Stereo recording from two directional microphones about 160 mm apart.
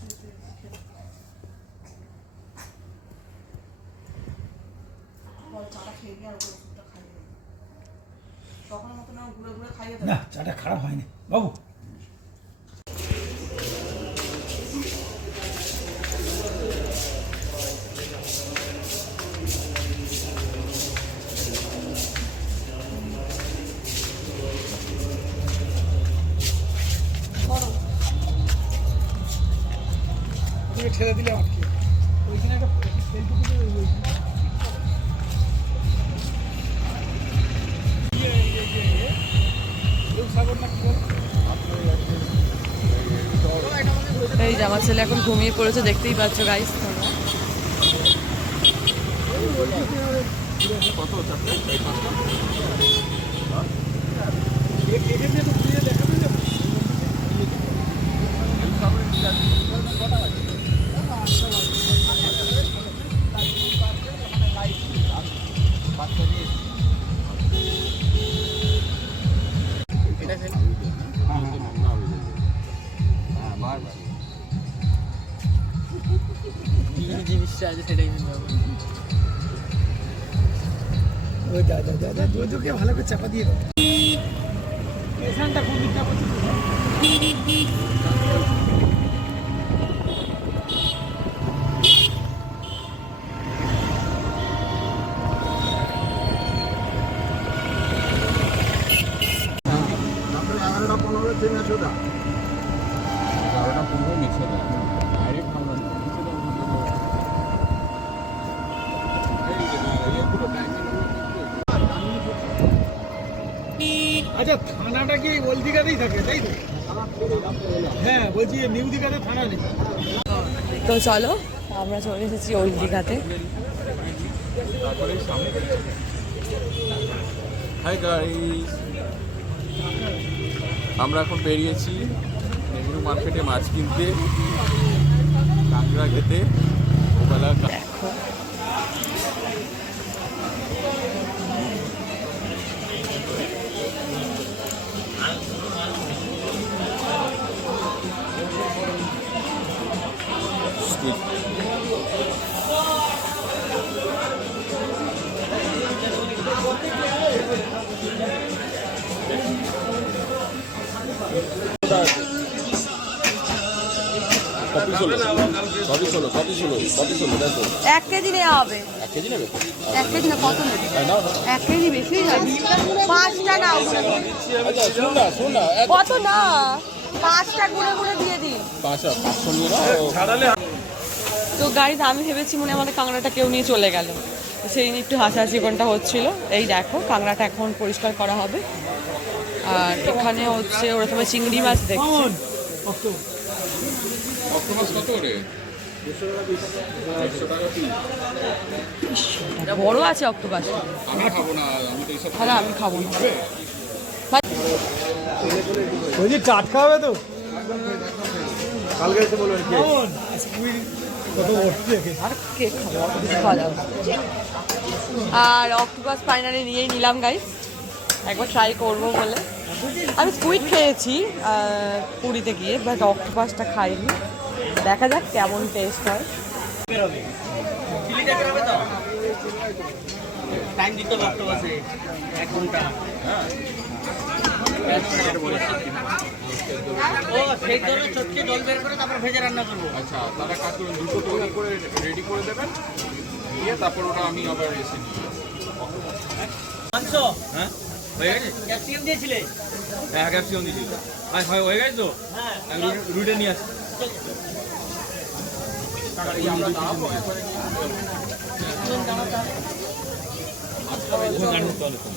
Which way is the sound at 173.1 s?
Centre (ahead or behind).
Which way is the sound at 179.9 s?
5° right (ahead or behind).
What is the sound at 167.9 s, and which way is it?
Speech, 15° right (ahead or behind).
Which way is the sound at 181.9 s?
5° right (ahead or behind).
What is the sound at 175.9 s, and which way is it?
Speech, 25° right (ahead or behind).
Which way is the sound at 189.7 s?
Centre (ahead or behind).